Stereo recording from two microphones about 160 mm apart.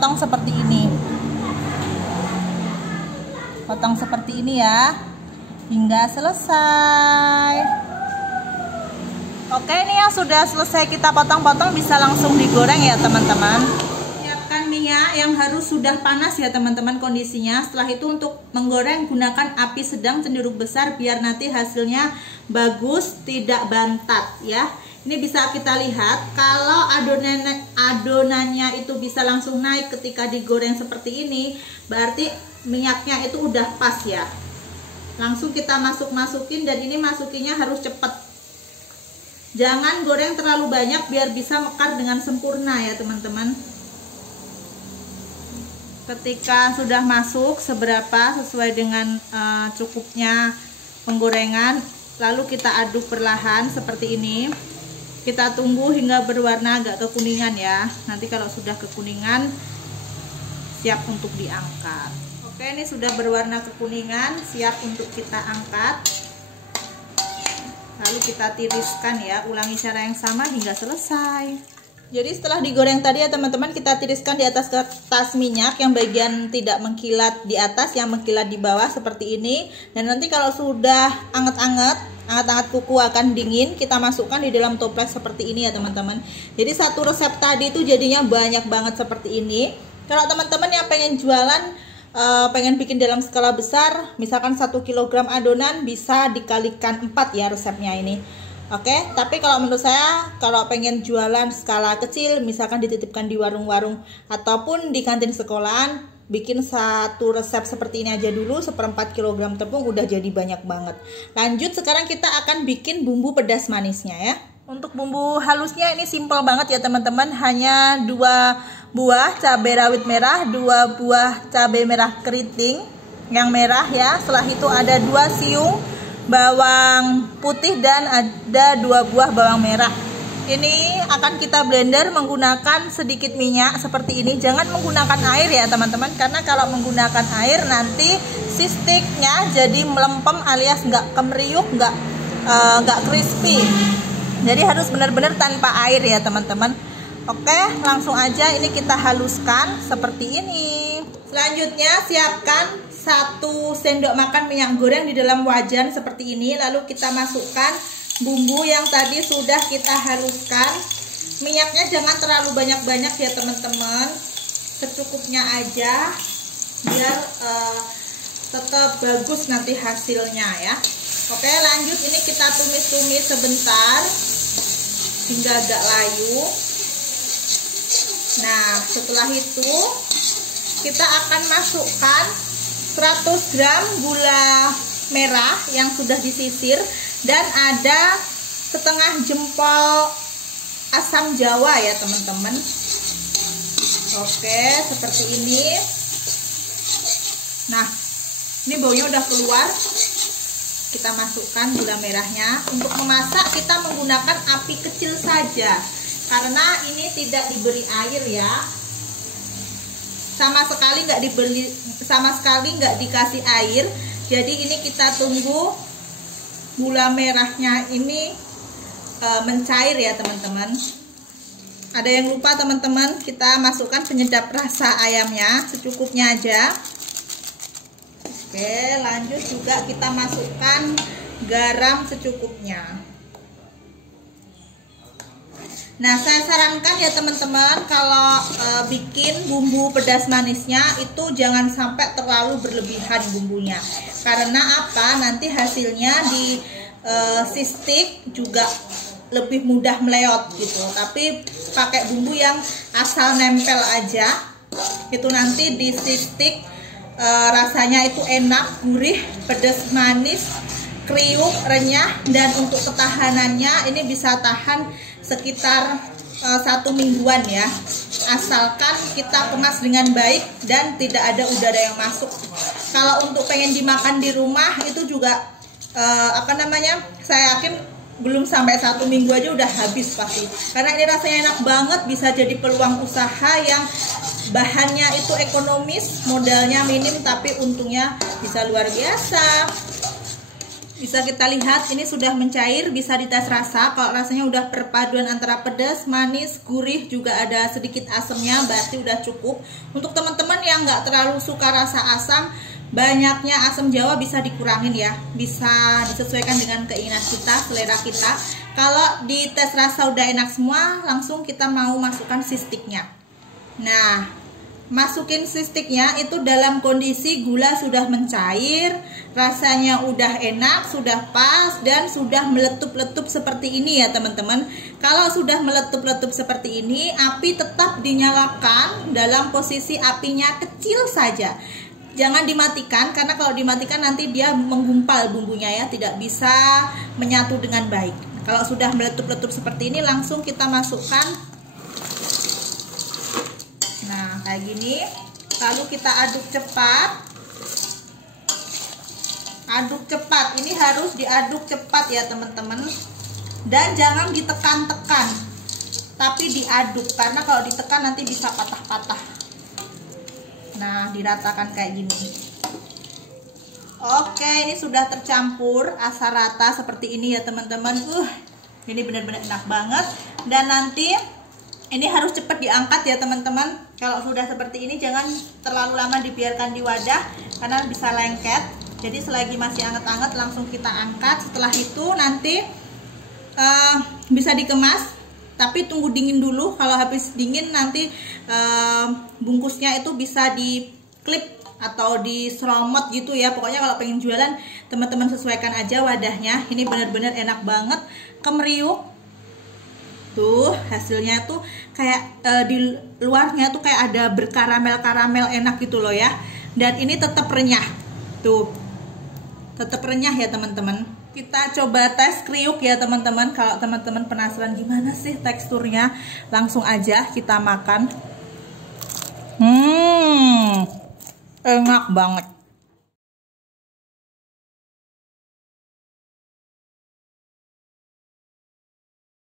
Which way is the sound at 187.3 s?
70° right (ahead or behind).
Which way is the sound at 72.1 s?
25° left (ahead or behind).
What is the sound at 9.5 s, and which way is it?
A woman's voice, 10° right (ahead or behind).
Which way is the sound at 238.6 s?
80° right.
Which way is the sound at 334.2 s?
70° right (ahead or behind).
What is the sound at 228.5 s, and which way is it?
A woman's voice, 80° right.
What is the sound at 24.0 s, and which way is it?
A woman's voice, 90° left.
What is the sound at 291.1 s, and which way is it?
A woman's voice, 70° right (ahead or behind).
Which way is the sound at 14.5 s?
80° left.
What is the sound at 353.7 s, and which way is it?
A woman's voice, 60° right (ahead or behind).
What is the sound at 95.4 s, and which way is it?
A woman's voice, 30° left (ahead or behind).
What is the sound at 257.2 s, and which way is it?
A woman's voice, 85° right.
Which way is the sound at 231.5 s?
90° right.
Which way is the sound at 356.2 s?
60° right (ahead or behind).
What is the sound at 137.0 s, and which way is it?
A woman's voice, 15° right (ahead or behind).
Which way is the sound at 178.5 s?
80° right.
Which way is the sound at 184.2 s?
75° right (ahead or behind).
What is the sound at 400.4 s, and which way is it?
Speech, 80° right.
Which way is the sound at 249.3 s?
80° right.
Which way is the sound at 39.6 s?
90° left.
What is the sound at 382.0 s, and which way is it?
A woman's voice, 75° right (ahead or behind).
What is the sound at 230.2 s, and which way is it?
A child's voice, 65° right (ahead or behind).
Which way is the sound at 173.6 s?
80° right.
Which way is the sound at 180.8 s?
75° right (ahead or behind).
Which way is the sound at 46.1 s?
70° left (ahead or behind).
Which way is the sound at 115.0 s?
15° right (ahead or behind).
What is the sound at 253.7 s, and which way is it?
A woman's voice, 90° right.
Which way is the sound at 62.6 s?
70° left (ahead or behind).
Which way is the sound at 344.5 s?
70° right (ahead or behind).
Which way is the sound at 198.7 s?
75° right (ahead or behind).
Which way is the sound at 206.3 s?
90° right.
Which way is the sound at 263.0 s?
75° right (ahead or behind).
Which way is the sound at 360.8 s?
65° right (ahead or behind).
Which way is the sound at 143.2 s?
25° right (ahead or behind).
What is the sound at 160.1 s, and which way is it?
A child's voice, 75° right (ahead or behind).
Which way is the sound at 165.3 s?
90° right.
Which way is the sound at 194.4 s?
85° right.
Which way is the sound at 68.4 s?
70° left (ahead or behind).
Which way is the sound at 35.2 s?
90° left.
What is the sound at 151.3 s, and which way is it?
A woman's voice, 80° right.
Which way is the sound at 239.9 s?
75° right (ahead or behind).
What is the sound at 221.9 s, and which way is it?
A woman's voice, 85° right.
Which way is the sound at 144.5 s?
20° right (ahead or behind).